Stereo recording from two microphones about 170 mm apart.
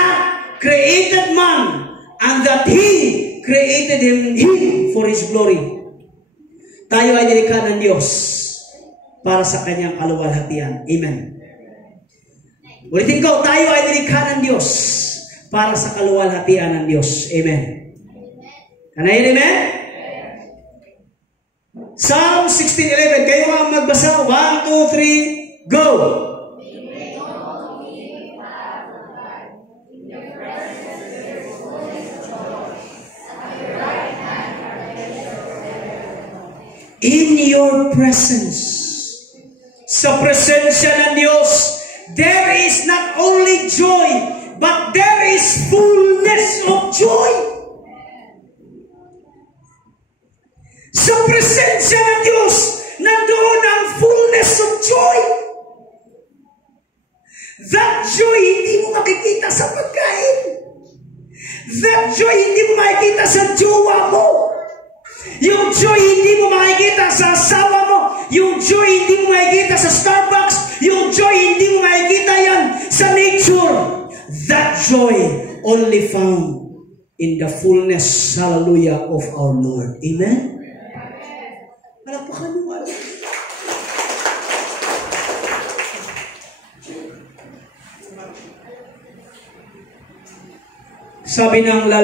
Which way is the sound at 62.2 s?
55° left (ahead or behind).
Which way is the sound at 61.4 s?
55° left (ahead or behind).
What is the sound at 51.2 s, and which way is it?
Speech, 55° left (ahead or behind).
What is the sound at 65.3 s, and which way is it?
Speech, 55° left (ahead or behind).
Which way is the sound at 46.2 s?
55° left (ahead or behind).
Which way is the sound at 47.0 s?
60° left (ahead or behind).